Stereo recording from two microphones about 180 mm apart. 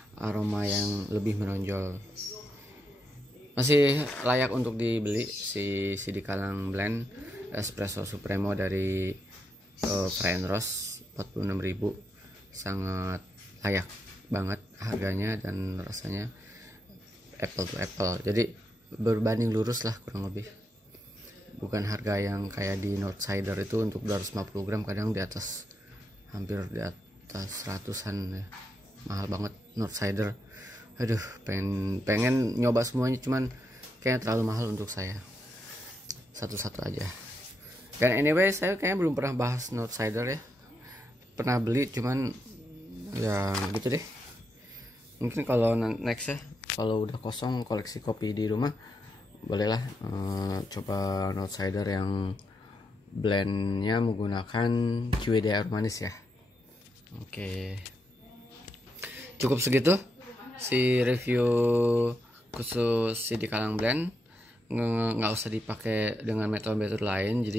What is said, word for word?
aroma yang lebih menonjol. Masih layak untuk dibeli si Sidikalang Blend Espresso Supremo dari uh, Fry and Roast, empat puluh enam ribu. Sangat layak banget harganya dan rasanya apple to apple. Jadi berbanding lurus lah kurang lebih. Bukan harga yang kayak di North Cider itu untuk dua ratus lima puluh gram kadang di atas, hampir di atas seratusan ya. Mahal banget North Cider. Aduh, pengen pengen nyoba semuanya, cuman kayaknya terlalu mahal untuk saya. Satu-satu aja. Dan anyway, saya kayaknya belum pernah bahas North Cider ya. Pernah beli cuman ya gitu deh. Mungkin kalau next ya, kalau udah kosong koleksi kopi di rumah, bolehlah uh, coba North Cider yang blendnya menggunakan Q W D air manis ya. Oke, cukup segitu si review khusus Sidikalang Blend. Nggak usah dipakai dengan metode-metode lain, jadi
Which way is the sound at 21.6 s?
20° right (ahead or behind).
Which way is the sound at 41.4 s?
15° right (ahead or behind).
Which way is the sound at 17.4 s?
15° right (ahead or behind).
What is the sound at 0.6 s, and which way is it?
Speech, 10° right (ahead or behind).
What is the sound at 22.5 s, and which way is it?
Speech, 15° right (ahead or behind).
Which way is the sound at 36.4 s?
15° right (ahead or behind).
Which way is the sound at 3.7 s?
10° right (ahead or behind).